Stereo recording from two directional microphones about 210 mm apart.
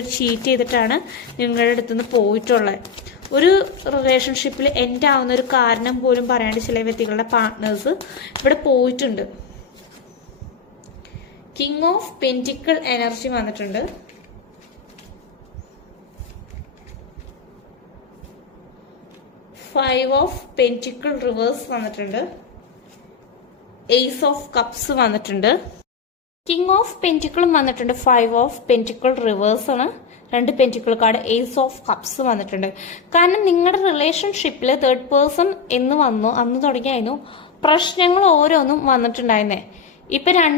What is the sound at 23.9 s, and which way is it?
A woman's voice, 50° left (ahead or behind).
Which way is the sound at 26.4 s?
30° left (ahead or behind).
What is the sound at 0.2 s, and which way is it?
A woman's voice, 45° left (ahead or behind).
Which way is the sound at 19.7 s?
55° left (ahead or behind).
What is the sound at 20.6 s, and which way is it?
A woman's voice, 50° left (ahead or behind).